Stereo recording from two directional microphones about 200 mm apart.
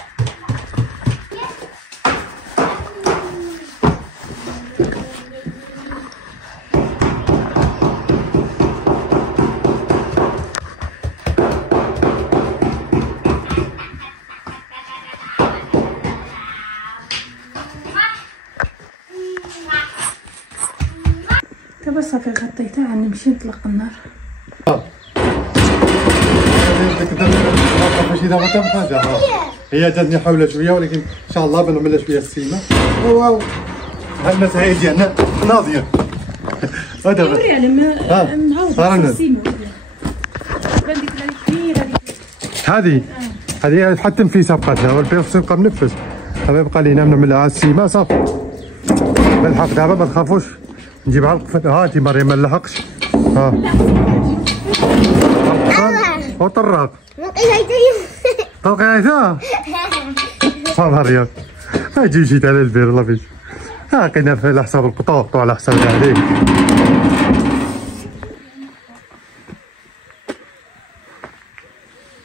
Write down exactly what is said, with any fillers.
دابا صافي غطيتها، غنمشي نطلق النار. ديك الدقه فاش دابا تنفاجئ هي جاتني حاولة شويه، ولكن ان شاء الله بنعملها شويه السيمه. واو ها المسائل ديالنا ناضيه. هذا وري على ما معوض السيمه. بان ديك الكبيره هذه هذه حتى التنفيسه بقات لها، والبيرس يبقى منفس. دابا يبقى لينا نعملها السيمه صافي. بالحق دابا ما تخافوش نجيبها القفل. هاتي مريم ما نلحقش. ها وطراق طلقيتها صافي مريم ما تجي مشيت على البير الله فيك. ها لقينا على حساب القطوط وعلى حساب عليك.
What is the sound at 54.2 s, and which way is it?
Thunder, centre (ahead or behind).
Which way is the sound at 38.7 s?
Centre (ahead or behind).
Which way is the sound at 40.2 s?
30° right (ahead or behind).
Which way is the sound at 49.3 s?
Centre (ahead or behind).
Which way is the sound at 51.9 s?
Centre (ahead or behind).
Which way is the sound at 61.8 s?
Centre (ahead or behind).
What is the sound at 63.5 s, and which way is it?
Dog, 5° right (ahead or behind).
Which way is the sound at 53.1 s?
Centre (ahead or behind).